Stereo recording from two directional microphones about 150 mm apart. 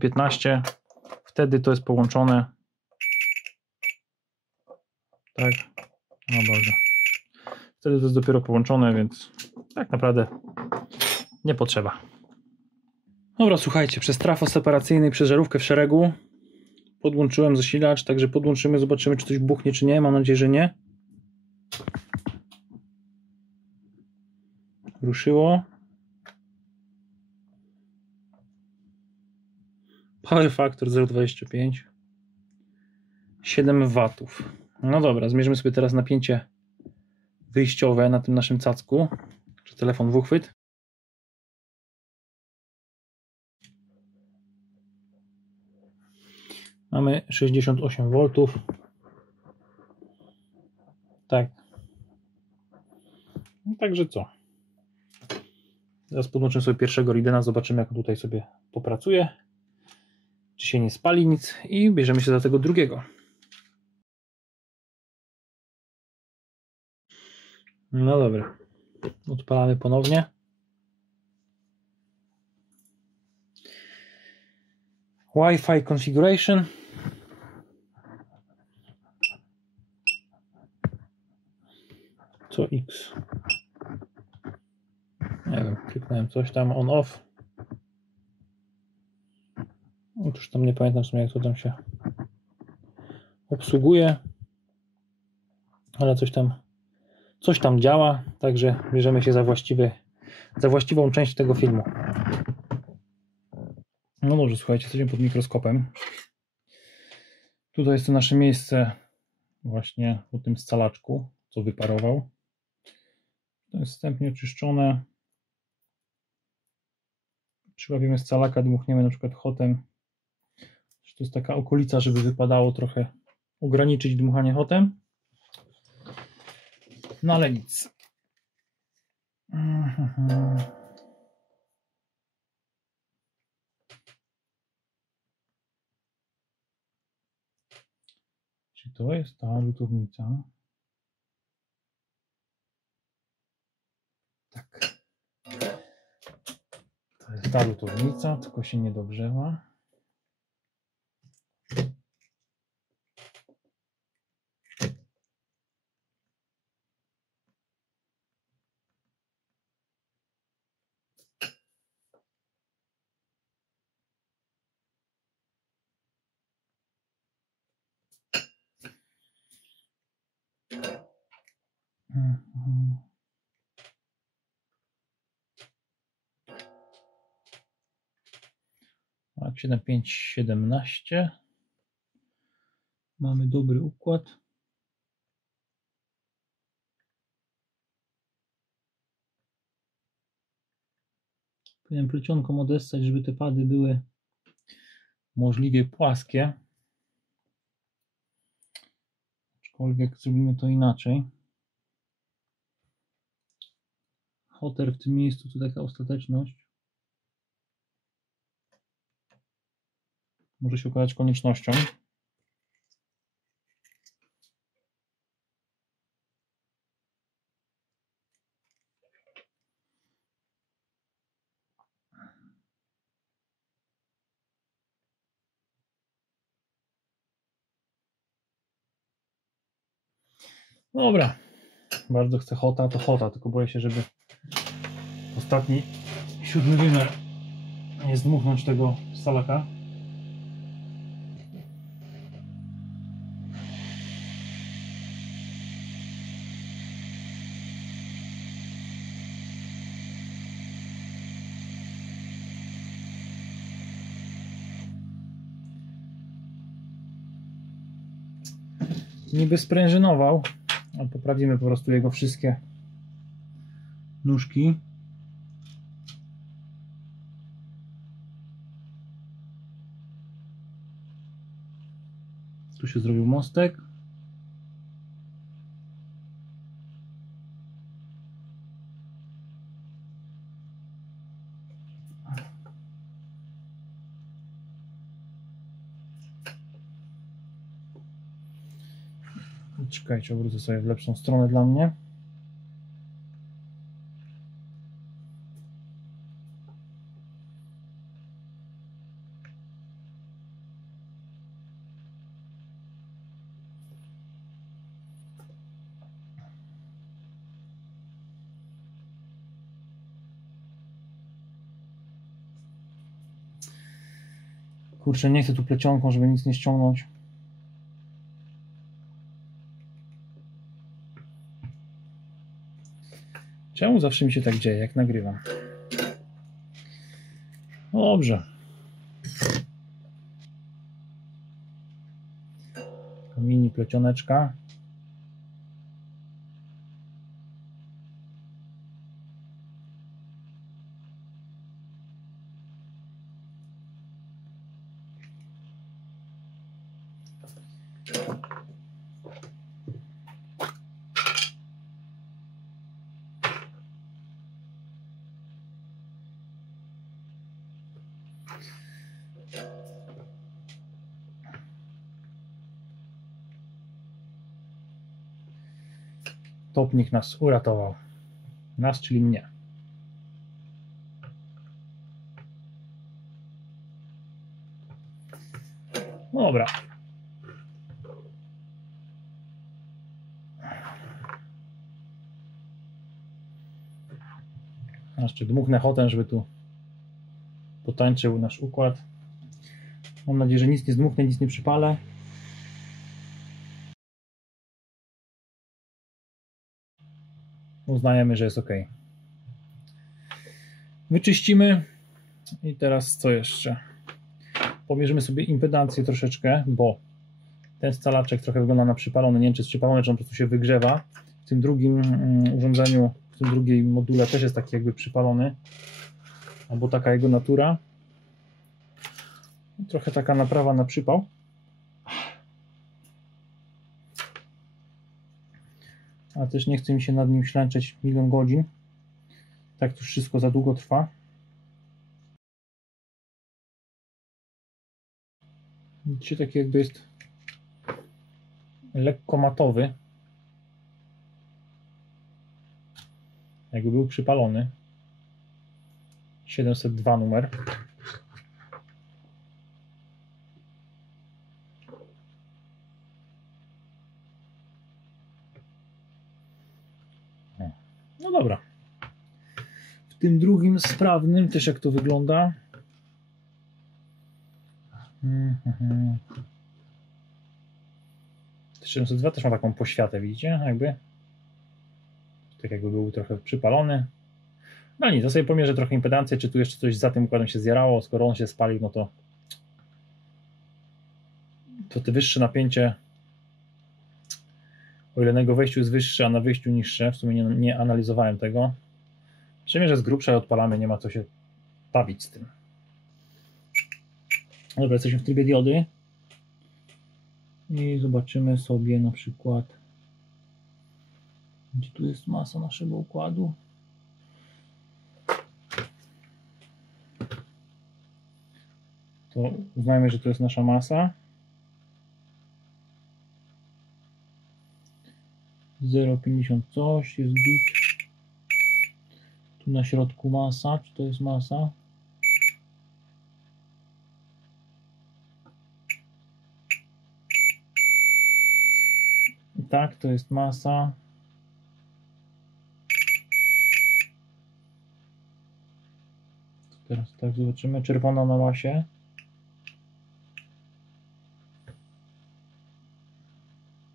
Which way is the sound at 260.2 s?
90° left.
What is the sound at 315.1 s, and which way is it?
Speech, 75° left (ahead or behind).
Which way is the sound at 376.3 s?
90° left.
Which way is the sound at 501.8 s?
60° left (ahead or behind).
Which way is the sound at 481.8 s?
90° left.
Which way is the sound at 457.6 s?
80° left.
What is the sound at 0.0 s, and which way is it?
Speech, 5° left (ahead or behind).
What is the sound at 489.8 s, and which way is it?
Speech, 90° left.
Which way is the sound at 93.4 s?
40° left (ahead or behind).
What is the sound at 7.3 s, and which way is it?
Speech, 10° left (ahead or behind).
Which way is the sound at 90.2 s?
40° left (ahead or behind).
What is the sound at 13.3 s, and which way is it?
Speech, 5° right (ahead or behind).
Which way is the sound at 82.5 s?
45° left (ahead or behind).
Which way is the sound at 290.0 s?
90° left.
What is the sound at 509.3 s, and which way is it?
Speech, 75° left (ahead or behind).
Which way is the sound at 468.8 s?
90° left.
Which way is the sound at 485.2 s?
90° left.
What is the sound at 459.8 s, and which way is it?
Speech, 90° left.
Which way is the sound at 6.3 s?
25° right (ahead or behind).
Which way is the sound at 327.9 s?
60° left (ahead or behind).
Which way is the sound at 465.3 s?
70° left (ahead or behind).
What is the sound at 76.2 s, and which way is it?
Speech, 35° left (ahead or behind).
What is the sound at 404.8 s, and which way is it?
Speech, 90° left.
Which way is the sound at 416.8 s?
90° left.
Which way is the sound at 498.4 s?
55° left (ahead or behind).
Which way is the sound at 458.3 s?
90° left.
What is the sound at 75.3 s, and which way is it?
Speech, 20° left (ahead or behind).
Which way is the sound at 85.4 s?
25° left (ahead or behind).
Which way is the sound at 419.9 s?
90° left.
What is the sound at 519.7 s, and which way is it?
Speech, 55° left (ahead or behind).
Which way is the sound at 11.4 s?
Centre (ahead or behind).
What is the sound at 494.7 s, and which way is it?
Speech, 80° left.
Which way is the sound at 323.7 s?
90° left.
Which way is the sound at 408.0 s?
90° left.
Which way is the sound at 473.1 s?
90° left.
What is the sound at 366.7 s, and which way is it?
Speech, 90° left.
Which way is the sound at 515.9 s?
65° left (ahead or behind).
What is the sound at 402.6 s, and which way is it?
Speech, 90° left.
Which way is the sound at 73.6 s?
20° left (ahead or behind).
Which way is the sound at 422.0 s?
70° left (ahead or behind).